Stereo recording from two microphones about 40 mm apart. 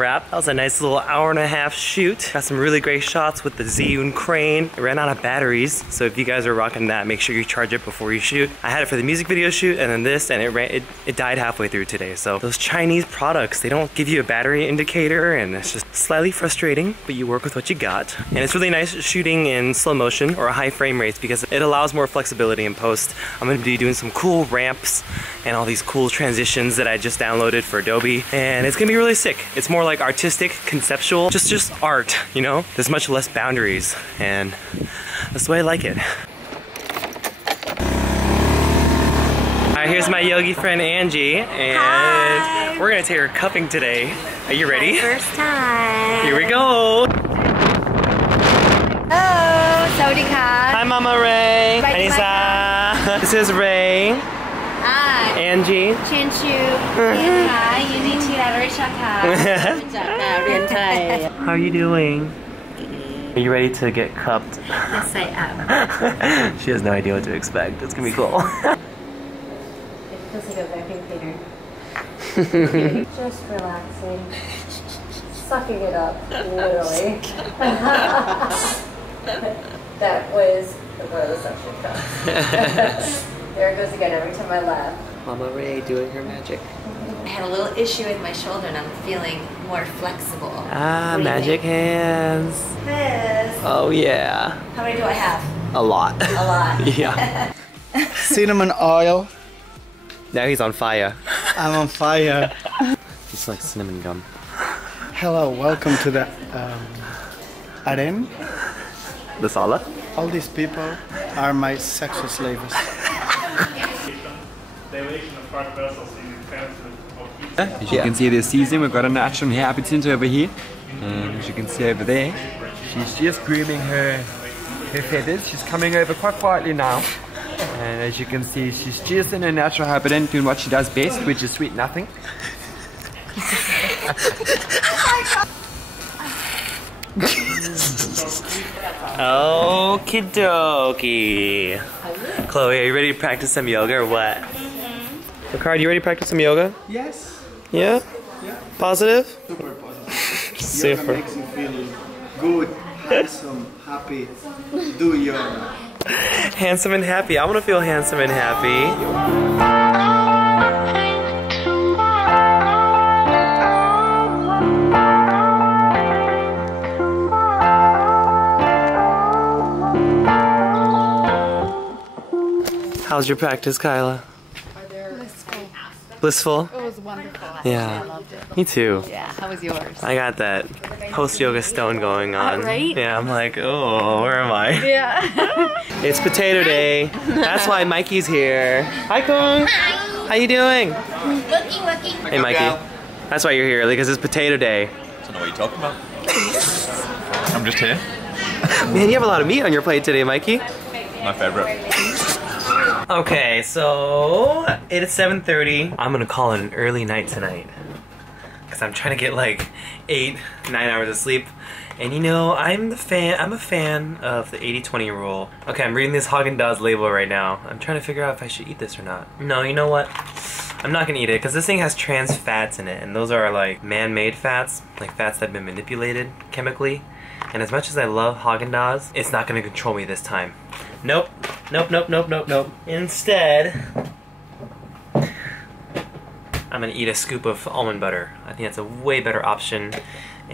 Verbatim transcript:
wrap. That was a nice little hour and a half shoot. Got some really great shots with the Zhiyun crane. It ran out of batteries, so if you guys are rocking that, make sure you charge it before you shoot. I had it for the music video shoot and then this, and it ran, it, it died halfway through today. So those Chinese products, they don't give you a battery indicator, and it's just slightly frustrating, but you work with what you got. And it's really nice shooting in slow motion or high frame rates because it allows more flexibility in post. I'm gonna be doing some cool ramps and all these cool transitions that I just downloaded for Adobe, and it's gonna be really sick. It's more like artistic, conceptual, just just art, you know? There's much less boundaries, and that's the way I like it. Alright, here's my yogi friend Angie, and Hi. We're gonna take her cupping today. Are you ready? My first time. Here we go. Hello, Sawadee-ka. Hi, Mama Ray. Anissa. This is Ray. Hi. Angie. Chinchu. How are you doing? Are you ready to get cupped? Yes, I am. She has no idea what to expect. It's gonna be cool. It feels like a vacuum cleaner. Just relaxing. Sucking it up, literally. That was the gross suction cup. There it goes again every time I laugh. Mama Ray doing her magic. I had a little issue with my shoulder and I'm feeling more flexible. Ah, magic hands. This. Oh yeah. How many do I have? A lot. A lot. Yeah. Cinnamon oil. Now he's on fire. I'm on fire. It's like cinnamon gum. Hello, welcome to the um, harem. The sala? All these people are my sexual slaves. As you yeah. can see, there's Susan. We've got a natural inhabitant over here, and as you can see over there, she's just grooming her her feathers. She's coming over quite quietly now, and as you can see, she's just in her natural habitat, doing what she does best, which is sweet nothing. Okie dokie. Chloe, are you ready to practice some yoga or what? Mm-hmm. Ricard, you ready to practice some yoga? Yes. Yeah? Yeah. Positive? Super positive. Super. Yoga makes you feel good, handsome, happy. Do yoga. Handsome and happy. I want to feel handsome and happy. How's your practice, Kyla? Blissful. Blissful? It was wonderful. Yeah. I loved it. Me too. Yeah, how was yours? I got that post-yoga stone going on. Right? Yeah, I'm like, oh, where am I? Yeah. It's potato day. That's why Mikey's here. Hi, Kung. Hi. How you doing? Looking, looking. Hey, Mikey. That's why you're here, because it's potato day. I don't know what you're talking about. I'm just here. Man, you have a lot of meat on your plate today, Mikey. My favorite. Okay, so it is seven thirty. I'm gonna call it an early night tonight because I'm trying to get like eight, nine hours of sleep. And you know, I'm the fan. I'm a fan of the eighty twenty rule. Okay, I'm reading this Haagen-Dazs label right now. I'm trying to figure out if I should eat this or not. No, you know what? I'm not gonna eat it because this thing has trans fats in it, and those are like man-made fats, like fats that have been manipulated chemically. And as much as I love Haagen-Dazs, it's not gonna control me this time. Nope. Nope, nope, nope, nope, nope. Instead, I'm gonna eat a scoop of almond butter. I think that's a way better option.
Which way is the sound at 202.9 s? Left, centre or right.
Centre.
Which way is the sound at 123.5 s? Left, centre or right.
Right.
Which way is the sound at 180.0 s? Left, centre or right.
Centre.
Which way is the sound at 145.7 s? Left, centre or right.
Centre.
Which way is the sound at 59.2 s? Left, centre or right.
Centre.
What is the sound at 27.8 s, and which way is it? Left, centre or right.
Speech, centre.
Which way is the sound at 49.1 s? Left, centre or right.
Centre.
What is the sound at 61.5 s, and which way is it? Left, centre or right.
Speech, centre.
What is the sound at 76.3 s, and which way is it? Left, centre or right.
A woman's voice, centre.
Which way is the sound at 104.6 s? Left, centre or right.
Centre.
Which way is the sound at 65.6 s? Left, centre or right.
Right.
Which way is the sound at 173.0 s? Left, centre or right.
Left.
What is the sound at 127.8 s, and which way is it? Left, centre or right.
Music, right.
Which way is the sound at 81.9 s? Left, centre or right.
Left.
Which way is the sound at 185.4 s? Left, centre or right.
Centre.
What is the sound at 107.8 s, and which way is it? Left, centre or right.
Speech, centre.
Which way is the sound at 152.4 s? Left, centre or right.
Centre.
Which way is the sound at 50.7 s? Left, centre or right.
Centre.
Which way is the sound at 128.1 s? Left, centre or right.
Right.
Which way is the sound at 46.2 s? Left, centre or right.
Centre.